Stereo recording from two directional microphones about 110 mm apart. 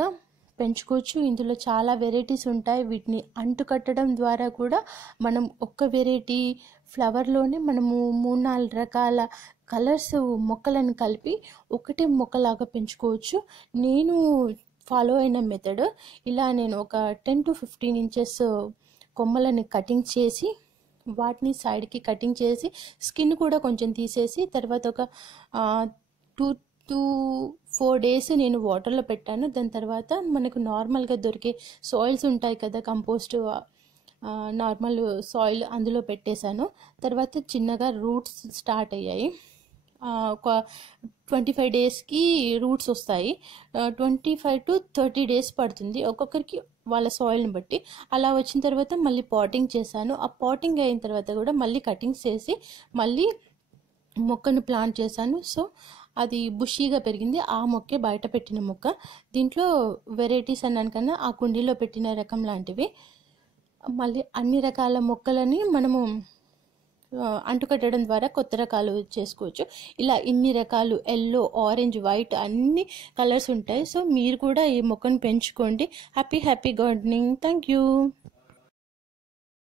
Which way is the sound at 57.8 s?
65° right (ahead or behind).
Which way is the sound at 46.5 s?
60° right (ahead or behind).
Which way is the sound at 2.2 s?
20° right (ahead or behind).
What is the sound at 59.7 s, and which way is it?
Speech, 50° right (ahead or behind).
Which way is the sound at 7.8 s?
5° right (ahead or behind).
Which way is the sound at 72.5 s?
35° right (ahead or behind).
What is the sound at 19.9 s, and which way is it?
A woman's voice, 50° right (ahead or behind).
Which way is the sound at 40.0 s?
50° right (ahead or behind).